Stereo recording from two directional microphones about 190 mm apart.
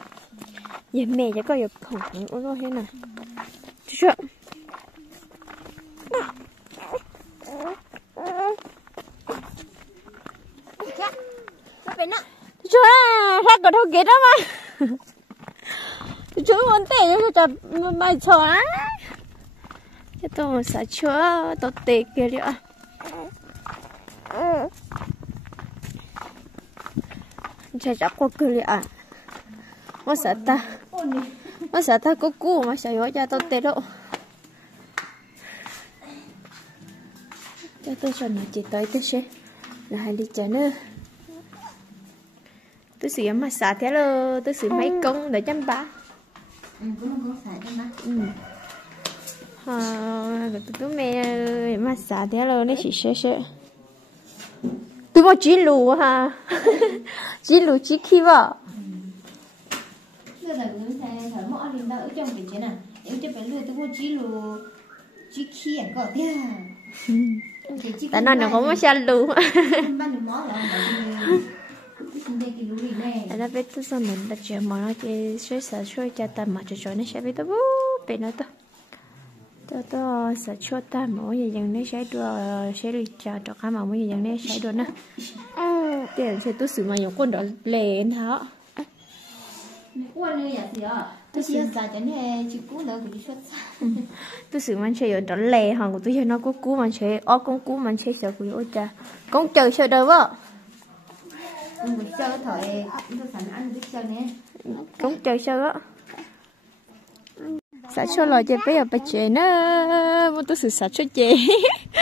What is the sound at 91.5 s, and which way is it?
A woman's voice, 30° right (ahead or behind).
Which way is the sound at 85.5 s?
5° left (ahead or behind).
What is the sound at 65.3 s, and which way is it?
Speech, 30° right (ahead or behind).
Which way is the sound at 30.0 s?
15° right (ahead or behind).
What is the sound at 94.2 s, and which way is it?
A woman's voice, 5° right (ahead or behind).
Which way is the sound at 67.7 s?
30° left (ahead or behind).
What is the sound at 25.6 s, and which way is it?
Walk, centre (ahead or behind).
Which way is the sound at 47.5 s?
50° right (ahead or behind).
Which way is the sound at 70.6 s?
25° left (ahead or behind).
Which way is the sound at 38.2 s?
20° right (ahead or behind).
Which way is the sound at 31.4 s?
20° right (ahead or behind).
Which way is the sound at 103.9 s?
15° right (ahead or behind).